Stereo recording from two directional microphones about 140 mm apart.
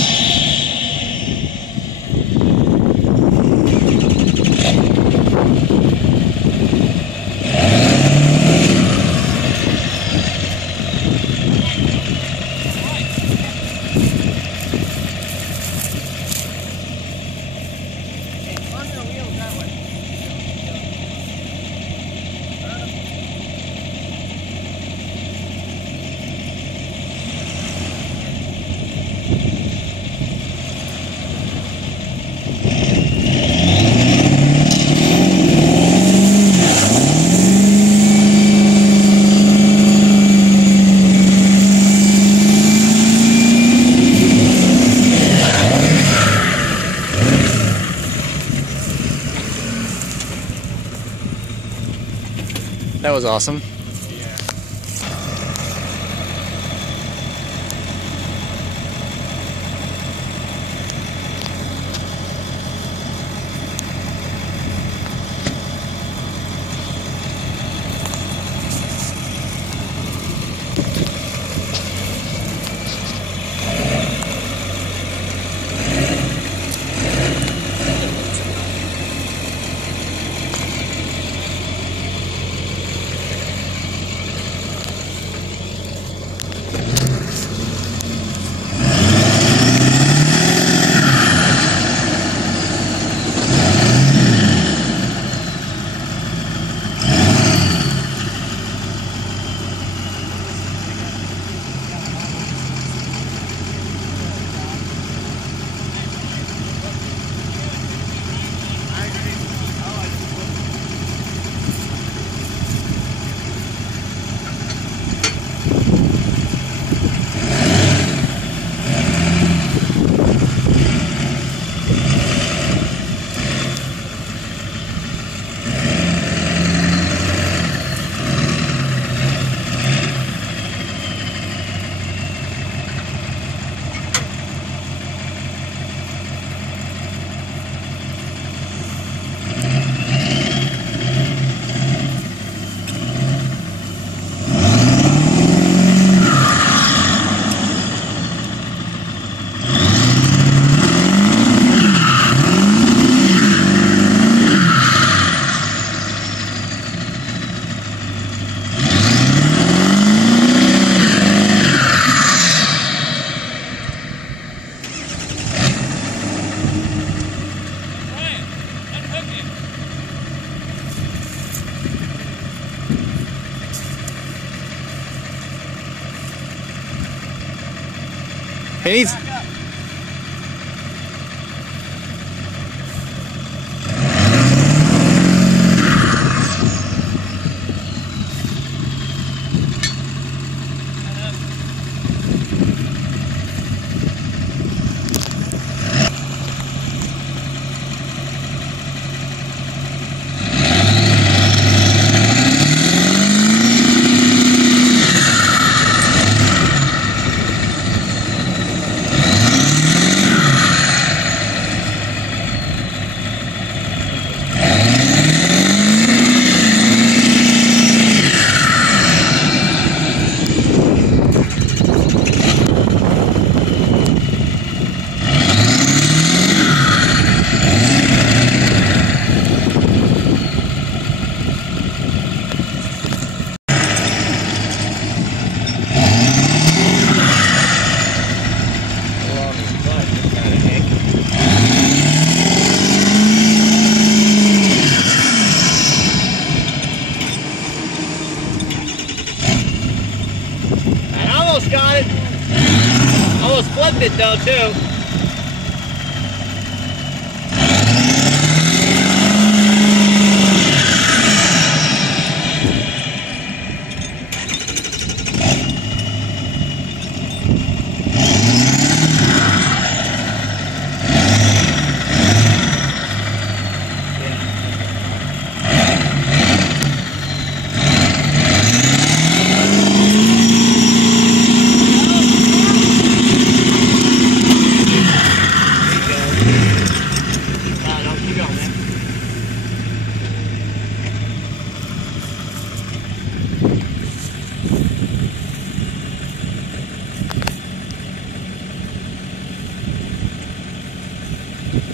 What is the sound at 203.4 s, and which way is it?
Vehicle, 35° left (ahead or behind).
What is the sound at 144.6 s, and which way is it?
Vehicle, 20° left (ahead or behind).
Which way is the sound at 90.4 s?
10° left (ahead or behind).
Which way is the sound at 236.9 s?
40° left (ahead or behind).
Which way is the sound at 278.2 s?
20° left (ahead or behind).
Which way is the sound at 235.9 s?
40° left (ahead or behind).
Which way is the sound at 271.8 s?
25° left (ahead or behind).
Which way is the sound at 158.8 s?
5° left (ahead or behind).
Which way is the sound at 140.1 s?
Centre (ahead or behind).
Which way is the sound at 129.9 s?
10° right (ahead or behind).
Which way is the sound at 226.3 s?
25° left (ahead or behind).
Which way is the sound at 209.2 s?
25° left (ahead or behind).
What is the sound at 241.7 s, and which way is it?
Vehicle, 15° left (ahead or behind).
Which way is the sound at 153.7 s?
25° left (ahead or behind).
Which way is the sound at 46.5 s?
10° left (ahead or behind).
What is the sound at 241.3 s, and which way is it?
Vehicle, 35° left (ahead or behind).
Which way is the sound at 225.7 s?
25° left (ahead or behind).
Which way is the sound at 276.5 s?
25° left (ahead or behind).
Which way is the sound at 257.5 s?
5° left (ahead or behind).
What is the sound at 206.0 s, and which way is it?
Vehicle, 25° left (ahead or behind).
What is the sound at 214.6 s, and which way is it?
Vehicle, 20° left (ahead or behind).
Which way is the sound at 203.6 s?
10° left (ahead or behind).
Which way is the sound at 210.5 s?
20° left (ahead or behind).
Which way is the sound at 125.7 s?
10° right (ahead or behind).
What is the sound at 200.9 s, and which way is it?
Vehicle, 35° left (ahead or behind).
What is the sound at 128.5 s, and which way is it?
Vehicle, 5° left (ahead or behind).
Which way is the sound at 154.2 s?
15° left (ahead or behind).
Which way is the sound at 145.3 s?
30° left (ahead or behind).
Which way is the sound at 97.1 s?
35° left (ahead or behind).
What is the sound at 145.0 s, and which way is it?
Vehicle, 40° left (ahead or behind).